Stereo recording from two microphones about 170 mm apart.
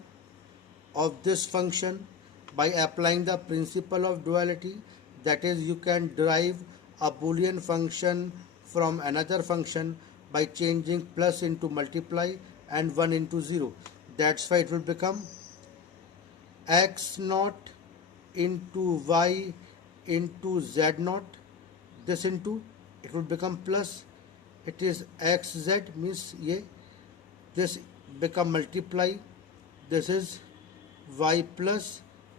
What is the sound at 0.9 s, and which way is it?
A man's voice, 25° right (ahead or behind).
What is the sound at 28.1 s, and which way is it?
Speech, 25° right (ahead or behind).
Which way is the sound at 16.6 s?
25° right (ahead or behind).